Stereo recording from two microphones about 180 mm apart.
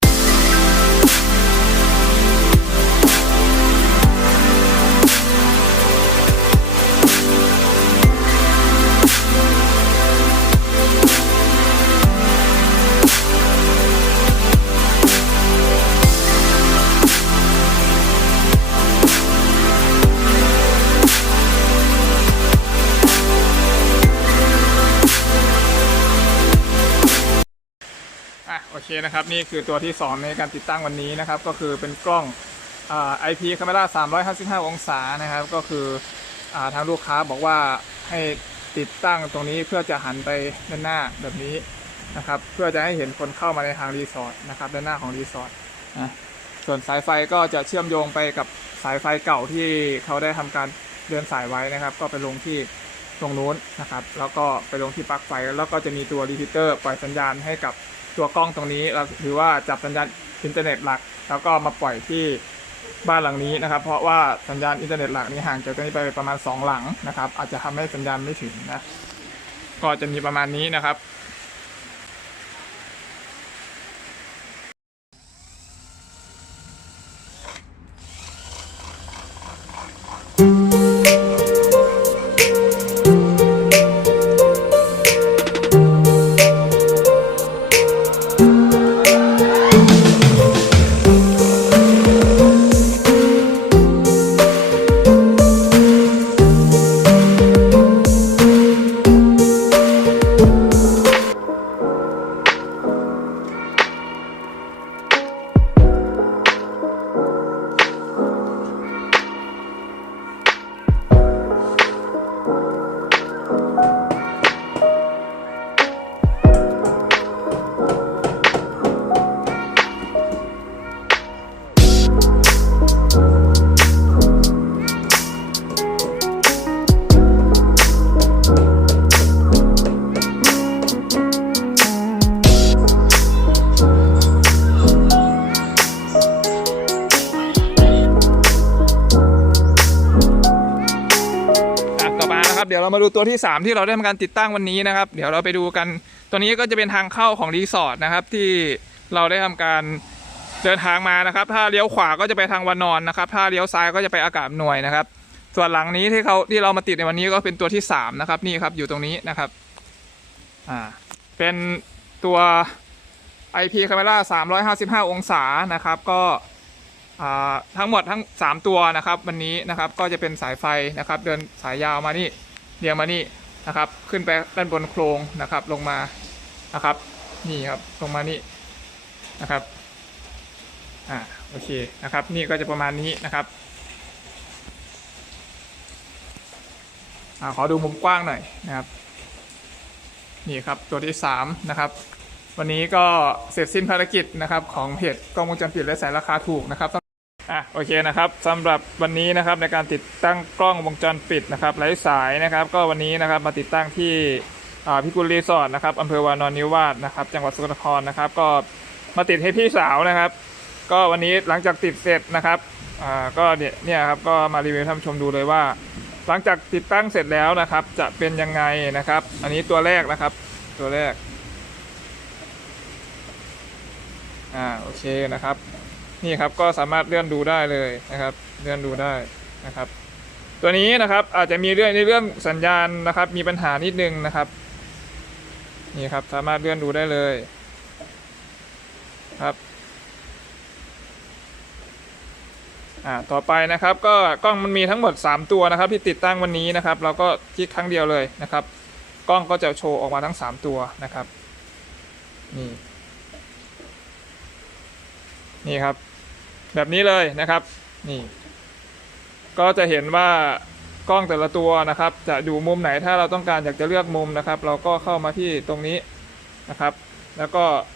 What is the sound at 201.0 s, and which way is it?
Speech, 10° right (ahead or behind).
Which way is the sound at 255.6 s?
Centre (ahead or behind).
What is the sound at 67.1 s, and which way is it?
Speech, 15° left (ahead or behind).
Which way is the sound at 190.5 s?
5° right (ahead or behind).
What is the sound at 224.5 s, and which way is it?
A man's voice, centre (ahead or behind).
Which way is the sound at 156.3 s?
10° left (ahead or behind).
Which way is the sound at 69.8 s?
5° left (ahead or behind).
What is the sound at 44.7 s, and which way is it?
Speech, 15° left (ahead or behind).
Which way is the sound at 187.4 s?
Centre (ahead or behind).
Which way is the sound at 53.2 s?
15° left (ahead or behind).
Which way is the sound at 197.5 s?
10° right (ahead or behind).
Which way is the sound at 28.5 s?
Centre (ahead or behind).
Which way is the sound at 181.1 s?
5° left (ahead or behind).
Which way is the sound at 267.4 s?
5° right (ahead or behind).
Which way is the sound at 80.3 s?
Centre (ahead or behind).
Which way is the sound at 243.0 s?
Centre (ahead or behind).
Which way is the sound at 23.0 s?
Centre (ahead or behind).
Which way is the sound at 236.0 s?
Centre (ahead or behind).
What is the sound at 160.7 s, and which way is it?
Speech, 5° right (ahead or behind).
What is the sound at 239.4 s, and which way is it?
A man's voice, 5° right (ahead or behind).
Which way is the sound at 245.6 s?
Centre (ahead or behind).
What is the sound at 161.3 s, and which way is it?
Speech, 5° left (ahead or behind).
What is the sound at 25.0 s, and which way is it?
Music, centre (ahead or behind).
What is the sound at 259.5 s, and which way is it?
A man's voice, 10° right (ahead or behind).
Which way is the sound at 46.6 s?
25° left (ahead or behind).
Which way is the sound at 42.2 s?
10° left (ahead or behind).